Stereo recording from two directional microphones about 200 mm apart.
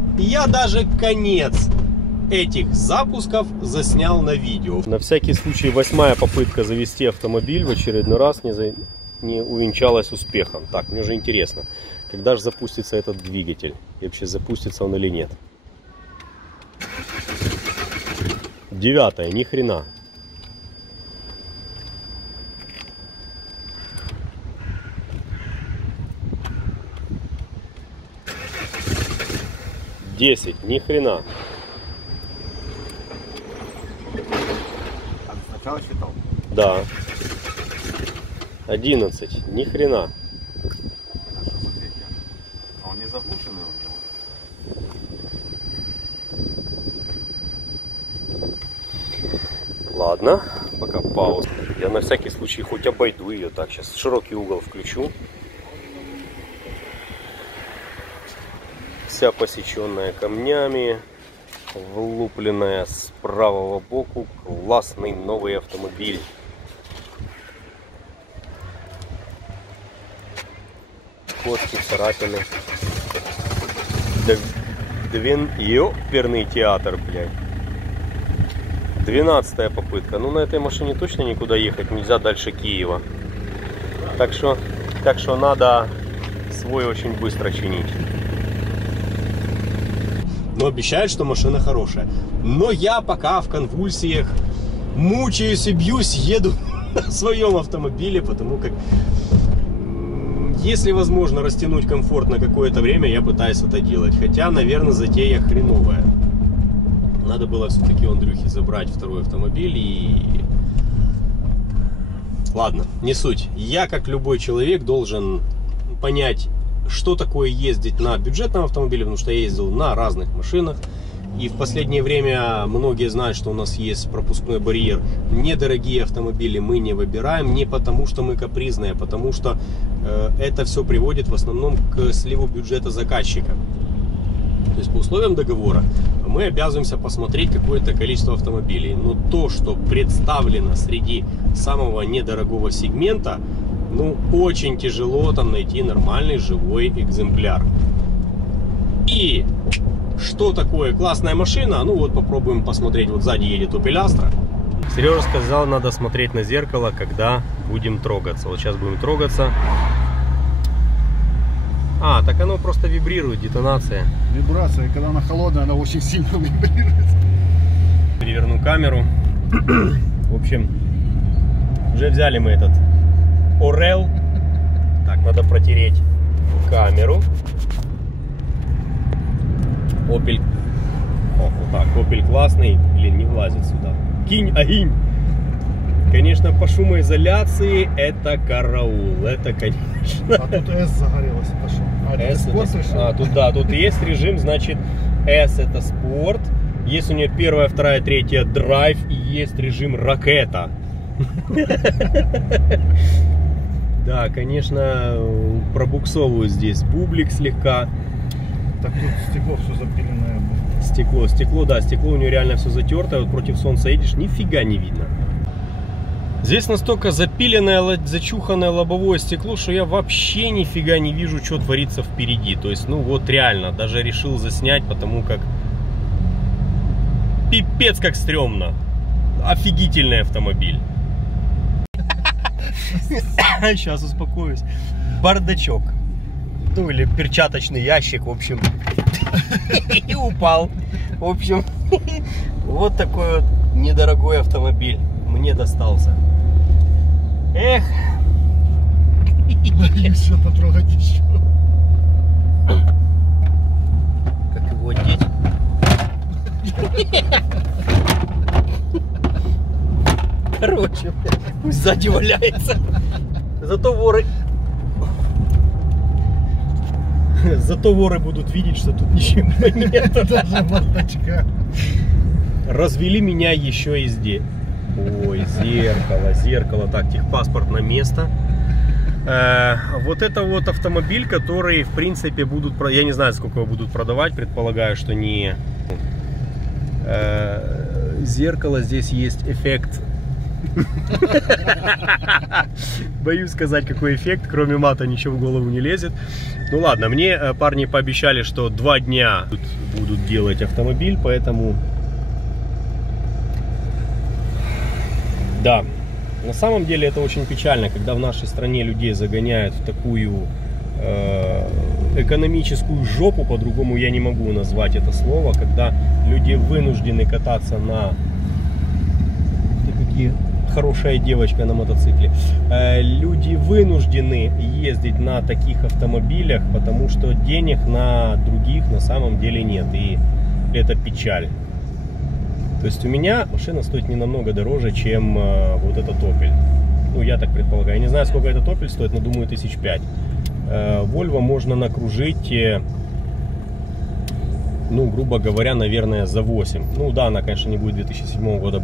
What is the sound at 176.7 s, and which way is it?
Speech, 40° right (ahead or behind).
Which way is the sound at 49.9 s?
10° right (ahead or behind).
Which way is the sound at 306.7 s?
15° right (ahead or behind).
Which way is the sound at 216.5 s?
10° right (ahead or behind).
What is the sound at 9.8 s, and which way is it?
Speech, 5° right (ahead or behind).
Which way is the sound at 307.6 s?
5° right (ahead or behind).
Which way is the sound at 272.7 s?
Centre (ahead or behind).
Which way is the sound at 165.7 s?
55° right (ahead or behind).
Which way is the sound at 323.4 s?
30° right (ahead or behind).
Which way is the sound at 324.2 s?
10° right (ahead or behind).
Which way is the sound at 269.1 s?
5° left (ahead or behind).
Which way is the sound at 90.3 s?
Centre (ahead or behind).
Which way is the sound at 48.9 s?
10° right (ahead or behind).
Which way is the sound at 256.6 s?
30° left (ahead or behind).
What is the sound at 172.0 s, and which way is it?
Speech, 5° right (ahead or behind).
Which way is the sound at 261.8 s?
30° left (ahead or behind).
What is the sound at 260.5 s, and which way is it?
Speech, 25° left (ahead or behind).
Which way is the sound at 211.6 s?
10° left (ahead or behind).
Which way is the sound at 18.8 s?
20° right (ahead or behind).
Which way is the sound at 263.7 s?
5° left (ahead or behind).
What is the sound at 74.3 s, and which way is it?
Speech, 10° left (ahead or behind).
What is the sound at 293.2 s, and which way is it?
Speech, 10° left (ahead or behind).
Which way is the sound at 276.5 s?
15° right (ahead or behind).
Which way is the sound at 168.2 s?
Centre (ahead or behind).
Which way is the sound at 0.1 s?
Centre (ahead or behind).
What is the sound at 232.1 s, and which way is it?
Music, 10° right (ahead or behind).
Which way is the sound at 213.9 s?
5° left (ahead or behind).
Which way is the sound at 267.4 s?
Centre (ahead or behind).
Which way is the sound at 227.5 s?
10° right (ahead or behind).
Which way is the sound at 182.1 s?
10° left (ahead or behind).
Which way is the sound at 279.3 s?
5° right (ahead or behind).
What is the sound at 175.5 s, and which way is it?
Speech, 15° left (ahead or behind).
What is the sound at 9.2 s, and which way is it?
Speech, 20° right (ahead or behind).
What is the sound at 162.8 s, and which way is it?
Speech, 5° right (ahead or behind).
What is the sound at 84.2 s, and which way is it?
Speech, 5° left (ahead or behind).